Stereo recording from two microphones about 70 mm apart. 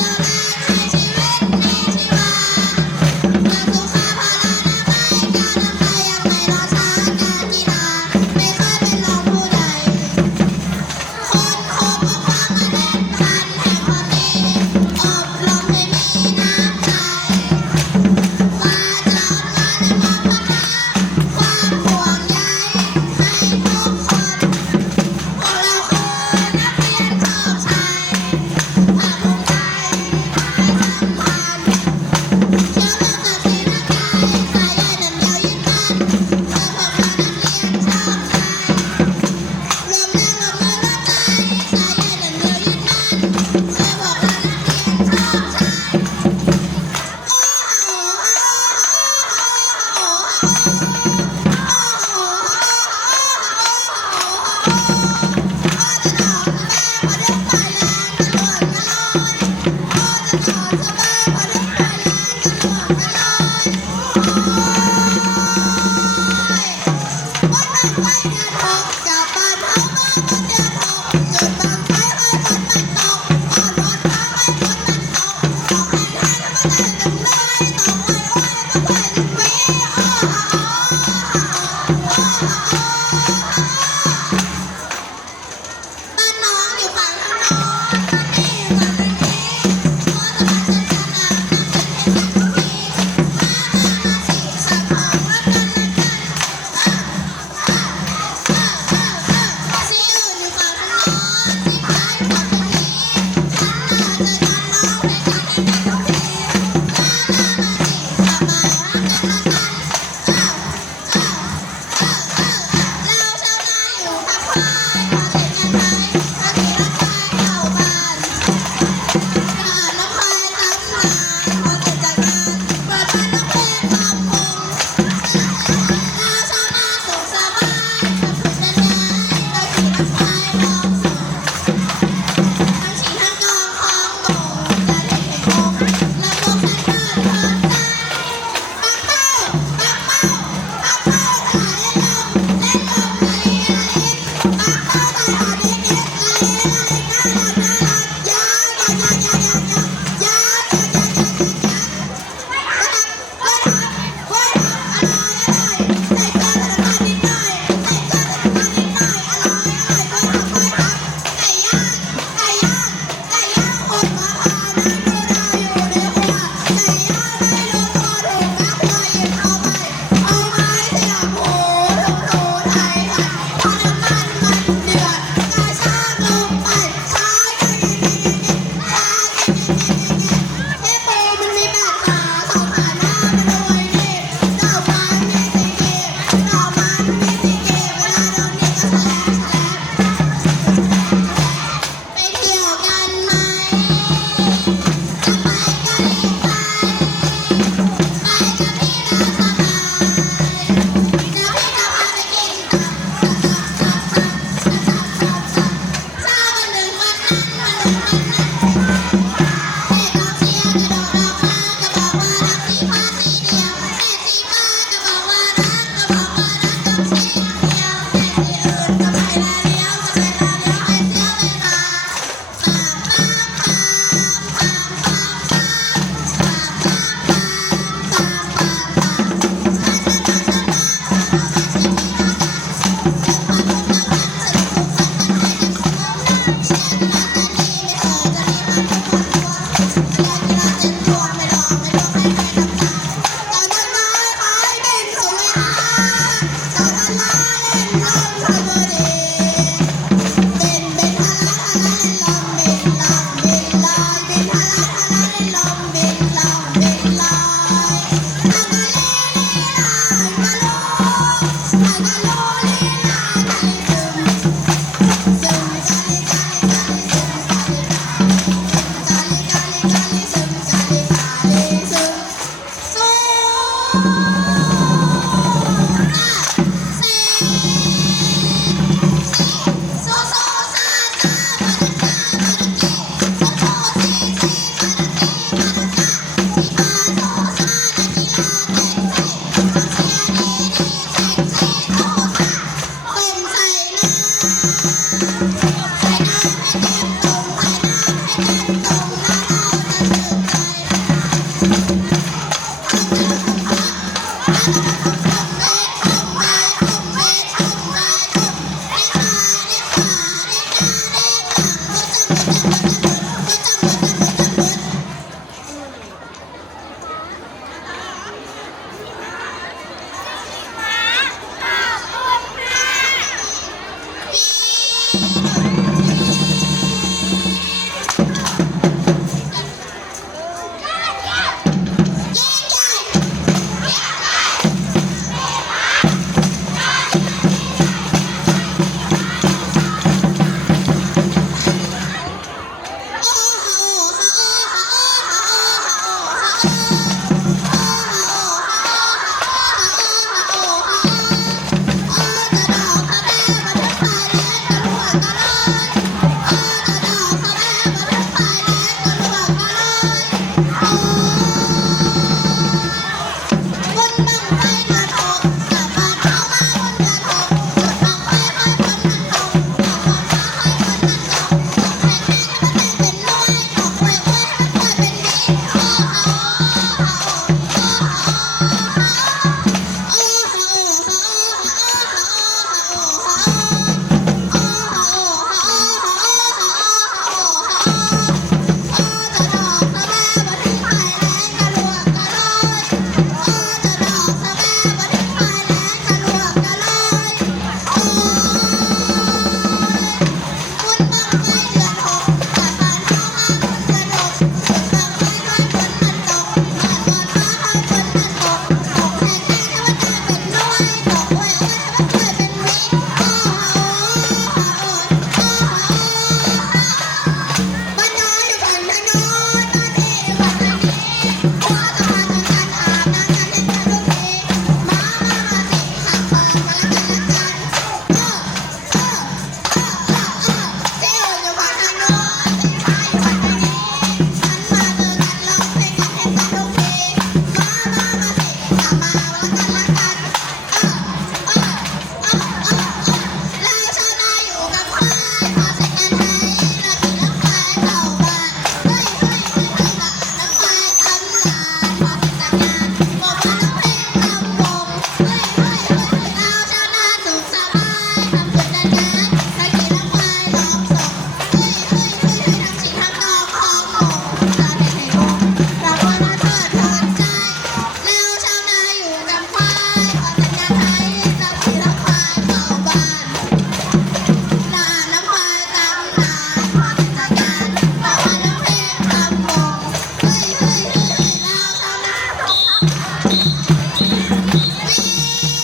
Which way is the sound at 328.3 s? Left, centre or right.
Centre.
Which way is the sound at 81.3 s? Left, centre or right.
Centre.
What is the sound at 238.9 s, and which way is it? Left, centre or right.
Music, centre.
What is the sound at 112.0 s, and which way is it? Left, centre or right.
Crowd, left.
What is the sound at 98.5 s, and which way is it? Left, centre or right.
Crowd, left.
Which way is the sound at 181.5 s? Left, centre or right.
Left.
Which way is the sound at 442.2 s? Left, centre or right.
Left.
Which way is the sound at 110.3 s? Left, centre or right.
Left.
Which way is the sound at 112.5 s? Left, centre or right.
Left.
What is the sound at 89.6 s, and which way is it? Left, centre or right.
Music, centre.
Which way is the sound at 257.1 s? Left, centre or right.
Left.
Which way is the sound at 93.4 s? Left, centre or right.
Left.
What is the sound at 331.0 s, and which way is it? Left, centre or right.
Music, centre.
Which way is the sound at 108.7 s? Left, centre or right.
Left.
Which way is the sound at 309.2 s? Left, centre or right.
Left.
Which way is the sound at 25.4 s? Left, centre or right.
Left.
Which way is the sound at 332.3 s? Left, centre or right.
Left.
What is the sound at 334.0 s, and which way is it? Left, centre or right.
Crowd, centre.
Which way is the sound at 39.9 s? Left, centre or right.
Left.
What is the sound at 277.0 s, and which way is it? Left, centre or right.
Train, left.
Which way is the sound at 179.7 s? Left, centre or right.
Centre.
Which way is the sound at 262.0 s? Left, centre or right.
Left.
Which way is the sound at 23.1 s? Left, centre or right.
Left.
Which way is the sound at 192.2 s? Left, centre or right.
Left.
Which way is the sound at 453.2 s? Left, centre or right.
Left.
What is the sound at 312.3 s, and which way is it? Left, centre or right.
Music, centre.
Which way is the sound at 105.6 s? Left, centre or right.
Centre.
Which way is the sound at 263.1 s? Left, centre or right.
Centre.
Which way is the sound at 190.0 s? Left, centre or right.
Centre.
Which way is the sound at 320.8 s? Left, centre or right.
Left.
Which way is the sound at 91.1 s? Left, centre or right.
Left.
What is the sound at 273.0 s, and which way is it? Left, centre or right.
Child singing, left.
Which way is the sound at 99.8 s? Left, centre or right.
Left.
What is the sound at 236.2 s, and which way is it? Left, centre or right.
Music, left.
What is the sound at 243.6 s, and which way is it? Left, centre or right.
Music, left.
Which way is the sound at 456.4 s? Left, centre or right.
Left.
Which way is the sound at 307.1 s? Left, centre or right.
Left.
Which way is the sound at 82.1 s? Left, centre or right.
Left.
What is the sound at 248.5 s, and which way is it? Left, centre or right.
Music, left.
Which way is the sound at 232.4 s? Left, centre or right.
Centre.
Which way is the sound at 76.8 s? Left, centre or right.
Left.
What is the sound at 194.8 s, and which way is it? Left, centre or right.
Music, centre.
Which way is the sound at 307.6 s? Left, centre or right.
Left.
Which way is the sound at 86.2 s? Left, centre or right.
Left.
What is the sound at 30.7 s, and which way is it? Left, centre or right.
Music, centre.